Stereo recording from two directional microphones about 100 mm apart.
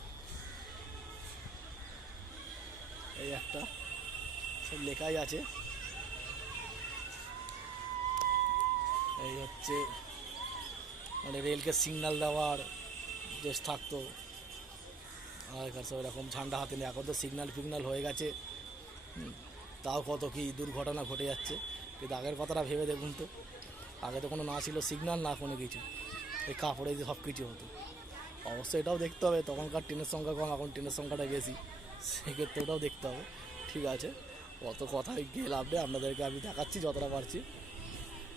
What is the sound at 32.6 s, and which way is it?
Speech, 10° right (ahead or behind).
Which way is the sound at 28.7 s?
5° left (ahead or behind).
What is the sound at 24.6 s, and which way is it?
Speech, centre (ahead or behind).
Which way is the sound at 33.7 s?
Centre (ahead or behind).